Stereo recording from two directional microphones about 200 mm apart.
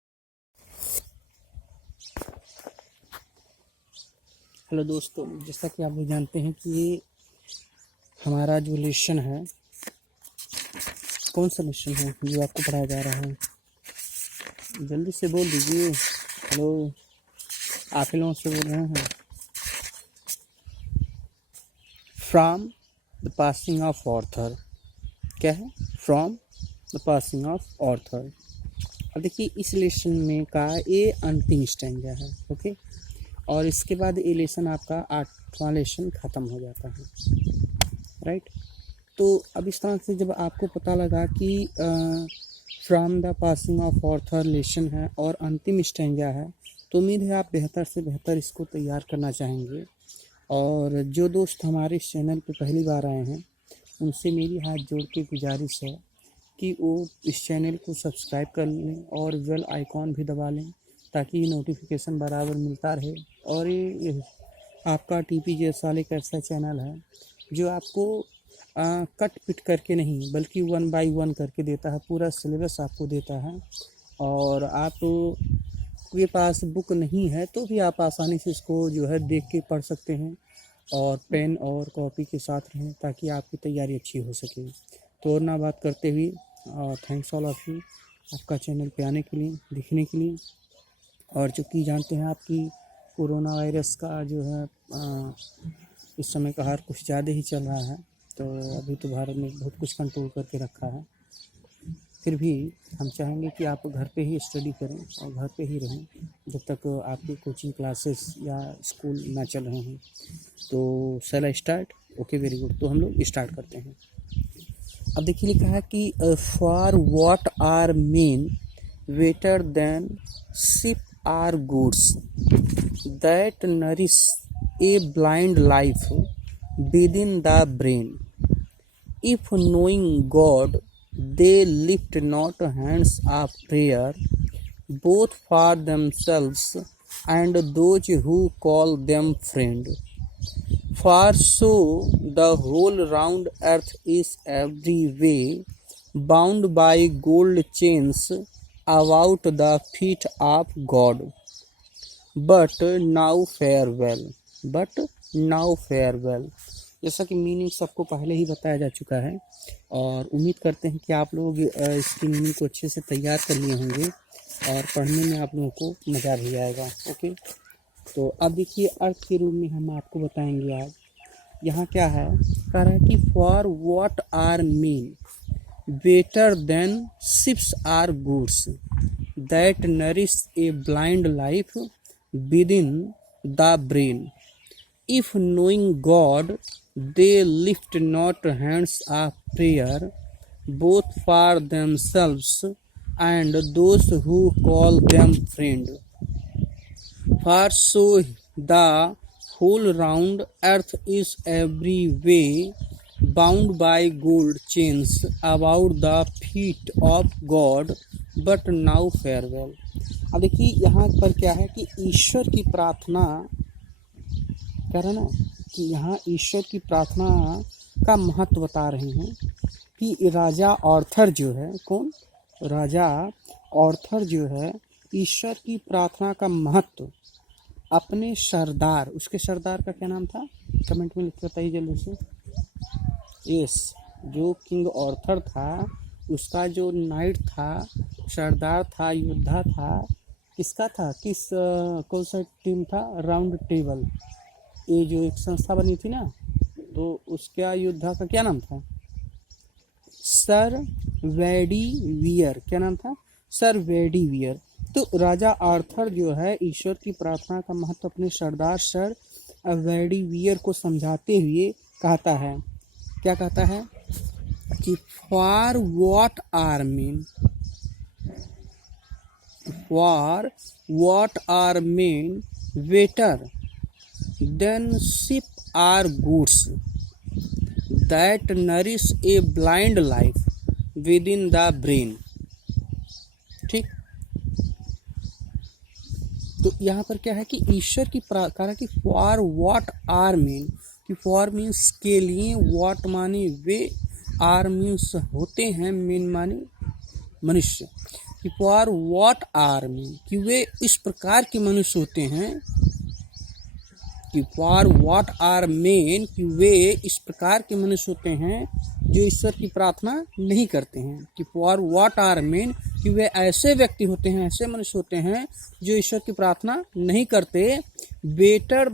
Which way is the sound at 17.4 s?
55° right (ahead or behind).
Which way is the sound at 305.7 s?
25° right (ahead or behind).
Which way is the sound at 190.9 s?
25° right (ahead or behind).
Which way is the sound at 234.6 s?
30° right (ahead or behind).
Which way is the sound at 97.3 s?
25° right (ahead or behind).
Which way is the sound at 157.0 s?
20° right (ahead or behind).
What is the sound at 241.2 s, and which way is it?
Speech, 20° right (ahead or behind).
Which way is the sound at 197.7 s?
25° right (ahead or behind).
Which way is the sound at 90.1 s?
25° right (ahead or behind).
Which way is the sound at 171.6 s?
15° right (ahead or behind).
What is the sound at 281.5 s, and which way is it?
Speech, 65° right (ahead or behind).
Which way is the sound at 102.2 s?
50° right (ahead or behind).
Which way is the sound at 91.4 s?
65° right (ahead or behind).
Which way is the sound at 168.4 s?
25° right (ahead or behind).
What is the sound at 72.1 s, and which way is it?
Speech, 45° right (ahead or behind).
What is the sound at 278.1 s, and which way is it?
Speech, 70° right (ahead or behind).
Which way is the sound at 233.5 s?
15° right (ahead or behind).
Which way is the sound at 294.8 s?
25° right (ahead or behind).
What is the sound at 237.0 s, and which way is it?
Speech, 60° right (ahead or behind).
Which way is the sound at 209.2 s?
25° right (ahead or behind).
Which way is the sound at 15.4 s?
55° right (ahead or behind).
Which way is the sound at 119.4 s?
65° right (ahead or behind).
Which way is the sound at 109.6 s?
15° right (ahead or behind).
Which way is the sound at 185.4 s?
40° right (ahead or behind).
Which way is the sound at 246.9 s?
40° right (ahead or behind).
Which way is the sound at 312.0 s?
70° right (ahead or behind).